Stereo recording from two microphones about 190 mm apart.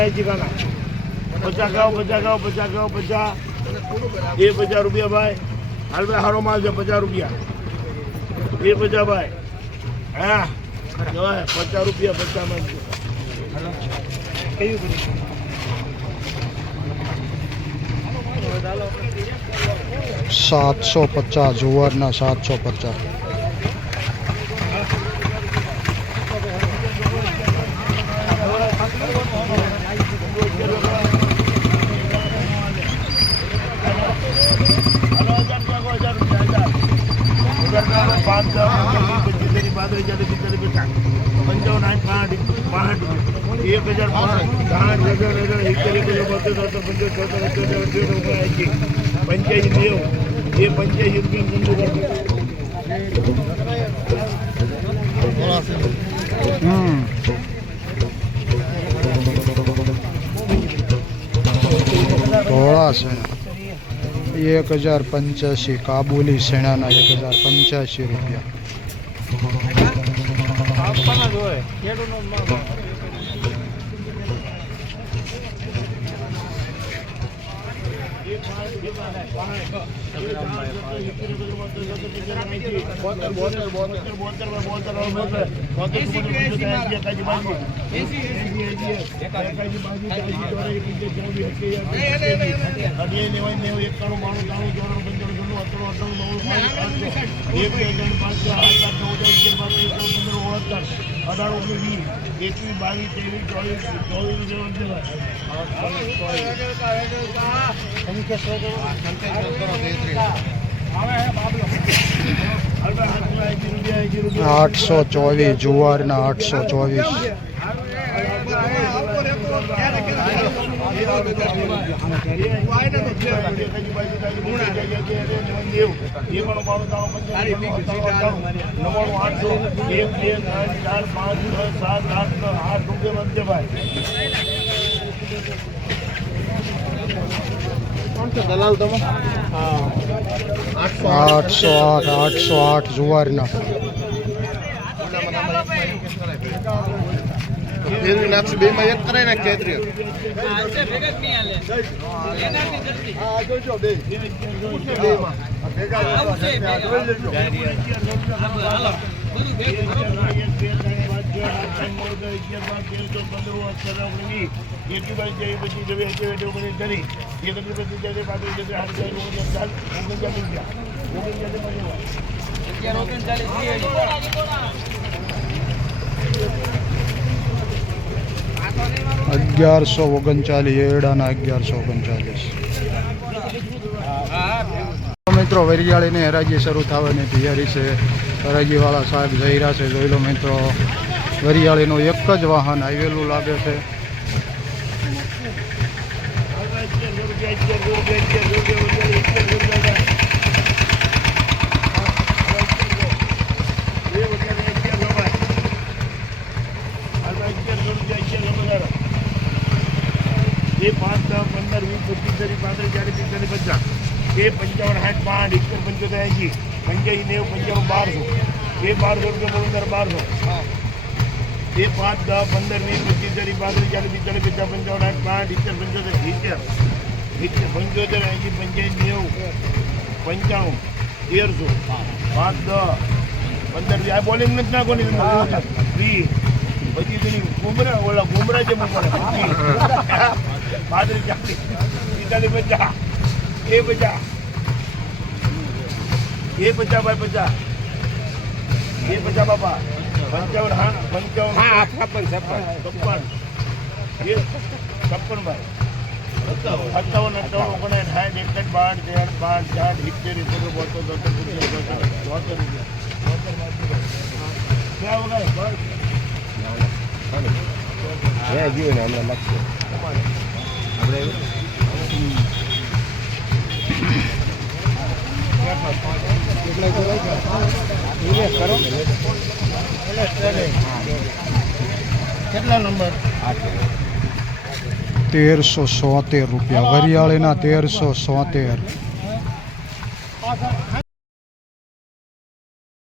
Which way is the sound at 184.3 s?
Centre (ahead or behind).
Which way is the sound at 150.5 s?
25° right (ahead or behind).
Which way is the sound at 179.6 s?
5° left (ahead or behind).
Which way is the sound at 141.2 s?
15° left (ahead or behind).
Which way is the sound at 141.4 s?
5° left (ahead or behind).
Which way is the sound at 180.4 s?
Centre (ahead or behind).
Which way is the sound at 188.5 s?
20° left (ahead or behind).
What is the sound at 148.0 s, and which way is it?
Speech, 55° right (ahead or behind).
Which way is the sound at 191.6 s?
10° left (ahead or behind).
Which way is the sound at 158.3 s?
30° right (ahead or behind).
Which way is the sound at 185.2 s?
15° left (ahead or behind).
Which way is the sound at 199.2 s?
50° left (ahead or behind).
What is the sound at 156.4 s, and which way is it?
Speech, 25° right (ahead or behind).